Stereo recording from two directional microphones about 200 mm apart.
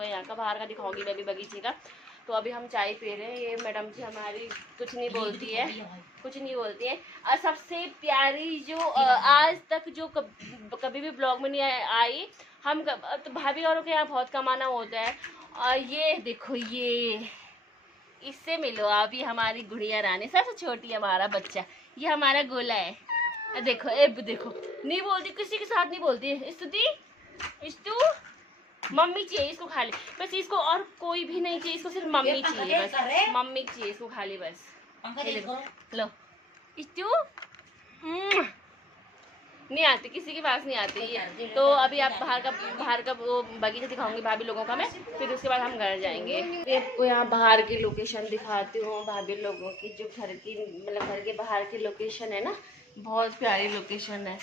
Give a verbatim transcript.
यहाँ का बाहर का दिखाऊंगी मैं भी बगीचे का। तो अभी हम चाय पी रहे हैं। ये मैडम जी हमारी कुछ नहीं बोलती है, कुछ नहीं बोलती है। और सबसे प्यारी जो आज तक जो कभी भी ब्लॉग में नहीं आई, हम तो भाभी औरों के यहाँ बहुत कमाना होता है। और ये देखो, ये इससे मिलो आप, ये हमारी गुड़िया रानी, सबसे छोटी हमारा बच्चा, ये हमारा गोला है। देखो अब देखो, नहीं बोलती, किसी के साथ नहीं बोलती। स्तुति, स्तु मम्मी चाहिए इसको खाली, बस इसको और कोई भी नहीं चाहिए, इसको सिर्फ मम्मी चाहिए, बस मम्मी चाहिए इसको खाली, बस। लो स्तु, नहीं आती, किसी के पास नहीं आती। तो अभी आप बाहर का बाहर का वो बगीचा दिखाऊंगी भाभी लोगों का मैं, फिर उसके बाद हम घर जाएंगे। मैं आपको यहाँ बाहर की लोकेशन दिखाती हूँ भाभी लोगों की, जो घर की मतलब घर के बाहर की लोकेशन है ना, बहुत प्यारी लोकेशन है।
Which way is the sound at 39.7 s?
Centre (ahead or behind).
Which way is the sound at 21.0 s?
5° right (ahead or behind).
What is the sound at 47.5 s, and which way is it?
Speech, 15° left (ahead or behind).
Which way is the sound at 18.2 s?
5° right (ahead or behind).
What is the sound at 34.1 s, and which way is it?
A woman's voice, 5° right (ahead or behind).